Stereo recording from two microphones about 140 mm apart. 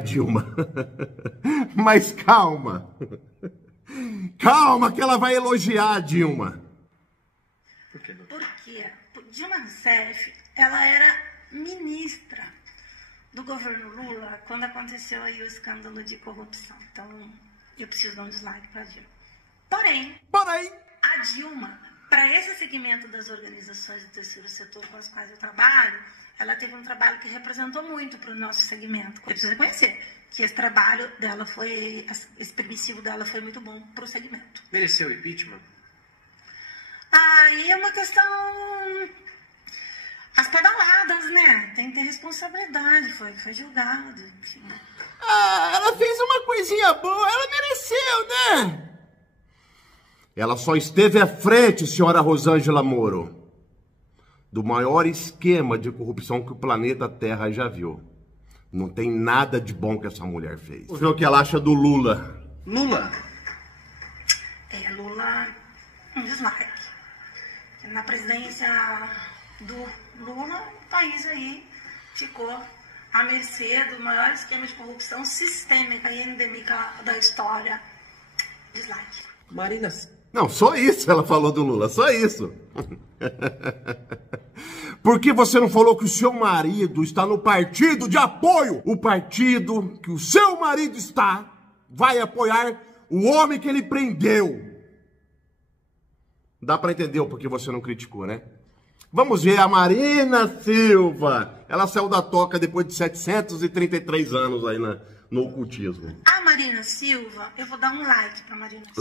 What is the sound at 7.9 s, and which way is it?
A woman's voice, 35° left (ahead or behind).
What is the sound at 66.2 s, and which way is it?
A woman's voice, 40° left (ahead or behind).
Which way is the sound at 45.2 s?
Centre (ahead or behind).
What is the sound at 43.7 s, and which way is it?
Music, 35° left (ahead or behind).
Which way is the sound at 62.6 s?
40° left (ahead or behind).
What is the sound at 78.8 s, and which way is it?
A woman's voice, 25° left (ahead or behind).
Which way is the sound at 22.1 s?
35° left (ahead or behind).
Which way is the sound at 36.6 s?
35° left (ahead or behind).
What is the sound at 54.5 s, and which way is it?
A man's voice, 5° left (ahead or behind).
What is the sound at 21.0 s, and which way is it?
A woman's voice, 35° left (ahead or behind).